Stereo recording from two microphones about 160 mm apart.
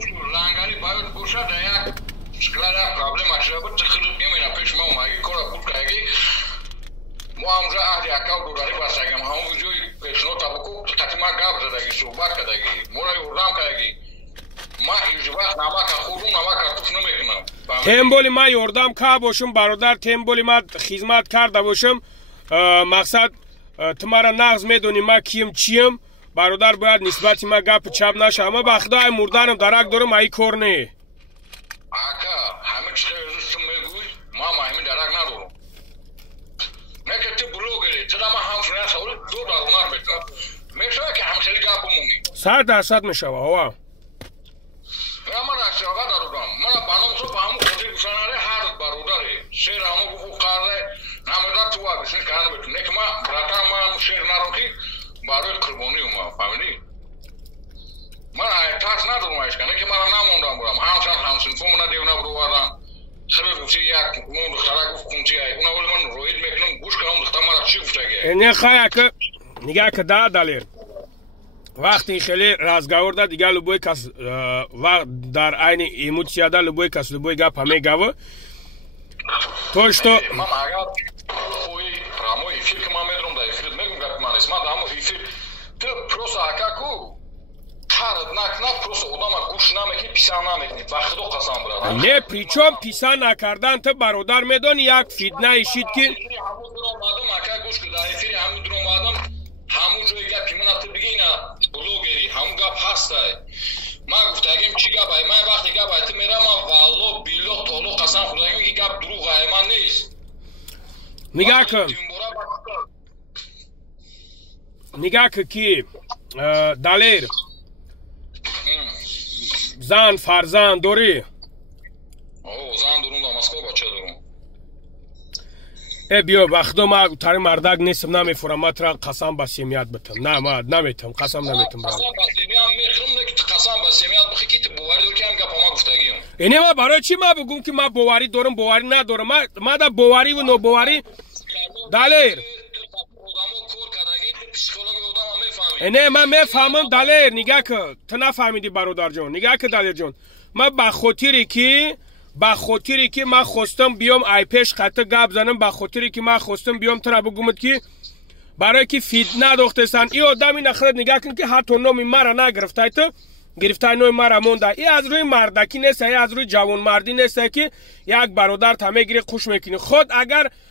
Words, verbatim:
Langari baut busa daya sekarang problem masih apa terkuduknya mana pes mau lagi kalau buka lagi mau amza ahli akau dari bahasa yang mau wujud pes nota buku tapi magab lagi subat lagi mulai uram lagi ما هیچوقت نمک خودم نمک توش نمیکنم تمبولی ما یردم که باشم برادر تمبولی ما خدمت کرده باشم مقصد تمارا نغز میدونی ما کیم چیم برادر باید نسبتی ما گپ چپ نشه اما به خدای مردنم درک دارم ای کار نه آقا همه چیز روزتون میگوی ما همین درک ندارم نه که تو بلوگری تو ما همسونه سوال دو دارونار میکنم میشه که همسری گپ بمونی صد درصد میشه آوا من از آقا دارم من بانم تو با هم خودی گفتناره هر برادری شیر همو گفت کاره نمیداد تو آبیسن کارن بتونه که ما براتا ما شیر نرم کی برای قربانی اومد فهمیدی من احساس ندارم ایش کنه که من نموندم برام همسان همسن فو من دیو نبرو وارم خیلی گفتی یک اون دختره گفت کنتی ای اون اول من روید میکنم گوش کنم دختر من چی گفته گه نه خیلی که نگاه که دا دلیر وقتی خیلی رازگاور داد دیگه لبوی کس وقت در عین ایموتسیا دا لبوی کس لبوی گپ همه گاو توش تو مام اگر خوی پرامو افیر که ما میدونم دا افیر میگم گپ من اسم دامو افیر تو پروس اکاکو هر نکنه پروس اودام گوش نمیکنی پیسان نمیکنی وقت دو قسم برادر نه پریچوم پیسان نکردن تو برادر میدونی یک فیدنه ایشید که همون درام آدم اکا گوش کده افیر همون درام آدم همون جوی گپی من تو بگی نه بلوگری همون گپ هستای ما گفتم چی گپای من وقتی گپای تو میرم والله بالله تعالی قسم خدا میگم که گپ دروغه من نیست نگاه کن نگاه کن کی دلیر زن فرزند داری اوه زن دارم در مسکو بچه دارم ای بیا بخدا ما تاری مردک نیستم نمیفورم ما ترا قسم بسیمیت بتم نه ما نمیتم قسم نمیتم قسم بسیمیت میخرم نه که قسم بسیمیت بخی که تو باوری دور که هم گپا ما گفتگیم اینه ما برای چی ما بگم که ما باوری دارم باوری ندارم ما ما دا باوری و نو باوری دلیر اینه ما میفهمم دلیر نگاه که تو نفهمیدی برادر جان نگاه که دلیر جان ما بخاطری که با خاطری که ما خواستم بیام ای پیش خطه گپ زنم با خاطری که ما خواستم بیام ترا بگم که برای که فتنه داختستان این آدمی نخرد نگاه کن که حتی نومی مرا نگرفته تو گرفته نومی مرا مونده این از روی مردکی نیست این از روی جوان مردی نیست که یک برادر تا میگیری خوش میکنی خود اگر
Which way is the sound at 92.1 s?
60° left (ahead or behind).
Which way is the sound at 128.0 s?
60° left (ahead or behind).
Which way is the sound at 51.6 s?
15° left (ahead or behind).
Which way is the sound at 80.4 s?
15° left (ahead or behind).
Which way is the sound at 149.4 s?
60° left (ahead or behind).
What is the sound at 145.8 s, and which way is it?
Speech, 55° left (ahead or behind).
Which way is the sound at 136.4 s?
55° left (ahead or behind).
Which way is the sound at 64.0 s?
10° left (ahead or behind).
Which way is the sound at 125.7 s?
50° left (ahead or behind).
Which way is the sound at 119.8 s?
50° left (ahead or behind).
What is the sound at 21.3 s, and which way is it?
Speech, 55° left (ahead or behind).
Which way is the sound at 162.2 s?
60° left (ahead or behind).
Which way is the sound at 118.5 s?
10° left (ahead or behind).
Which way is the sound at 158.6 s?
60° left (ahead or behind).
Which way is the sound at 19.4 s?
45° left (ahead or behind).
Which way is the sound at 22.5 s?
45° left (ahead or behind).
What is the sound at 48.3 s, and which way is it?
Radio, 15° left (ahead or behind).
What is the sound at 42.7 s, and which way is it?
Speech, 55° left (ahead or behind).